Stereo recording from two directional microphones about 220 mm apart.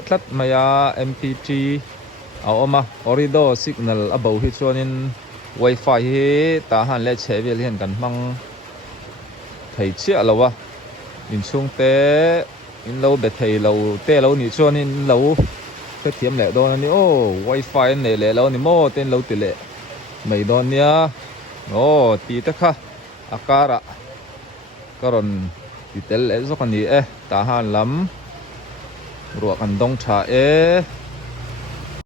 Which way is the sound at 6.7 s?
20° left (ahead or behind).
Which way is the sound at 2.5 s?
35° left (ahead or behind).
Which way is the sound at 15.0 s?
35° left (ahead or behind).